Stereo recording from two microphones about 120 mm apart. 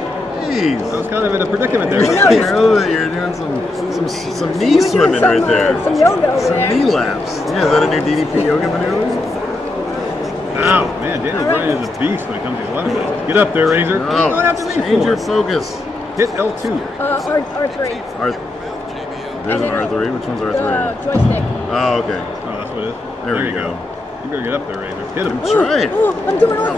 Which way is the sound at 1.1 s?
20° right (ahead or behind).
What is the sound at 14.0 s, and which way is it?
Speech, centre (ahead or behind).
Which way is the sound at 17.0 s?
25° left (ahead or behind).